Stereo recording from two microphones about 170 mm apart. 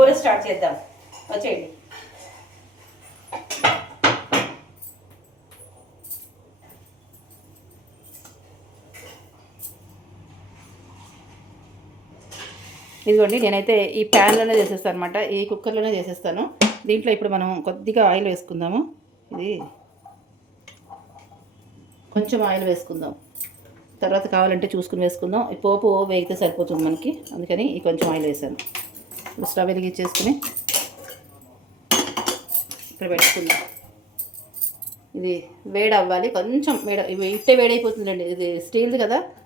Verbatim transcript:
కూర స్టార్ట్ చేద్దాం వచ్చేయండి. ఇదిగోండి నేనైతే ఈ ప్యాన్లోనే చేసేస్తాను అనమాట, ఈ కుక్కర్లోనే చేసేస్తాను. దీంట్లో ఇప్పుడు మనం కొద్దిగా ఆయిల్ వేసుకుందాము. ఇది కొంచెం ఆయిల్ వేసుకుందాం, తర్వాత కావాలంటే చూసుకుని వేసుకుందాం. ఈ పోపు వేగితే సరిపోతుంది మనకి, అందుకని ఈ కొంచెం ఆయిల్ వేసాను. ఇప్పుడు స్టవ్ వెలిగించేసుకుని ఇక్కడ పెట్టుకుందాం. ఇది వేడి అవ్వాలి, కొంచెం వేడి, ఇట్టే వేడైపోతుందండి. ఇది స్టీల్ది కదా,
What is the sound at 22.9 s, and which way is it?
Speech, 90° right.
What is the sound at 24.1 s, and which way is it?
Speech, 65° right (ahead or behind).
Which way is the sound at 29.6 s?
50° right (ahead or behind).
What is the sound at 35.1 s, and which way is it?
Speech, 20° right (ahead or behind).